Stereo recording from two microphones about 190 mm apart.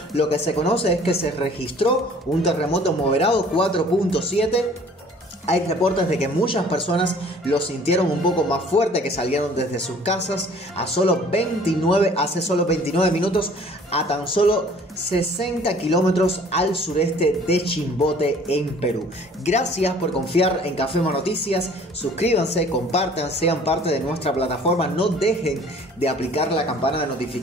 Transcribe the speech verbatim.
Lo que se conoce es que se registró un terremoto moderado cuatro punto siete. Hay reportes de que muchas personas lo sintieron un poco más fuerte, que salieron desde sus casas a solo veintinueve, hace solo veintinueve minutos, a tan solo sesenta kilómetros al sureste de Chimbote, en Perú. Gracias por confiar en Café Noticias. Suscríbanse, compartan, sean parte de nuestra plataforma. No dejen de aplicar la campana de notificaciones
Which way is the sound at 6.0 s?
30° left (ahead or behind).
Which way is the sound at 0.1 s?
30° left (ahead or behind).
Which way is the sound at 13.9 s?
30° left (ahead or behind).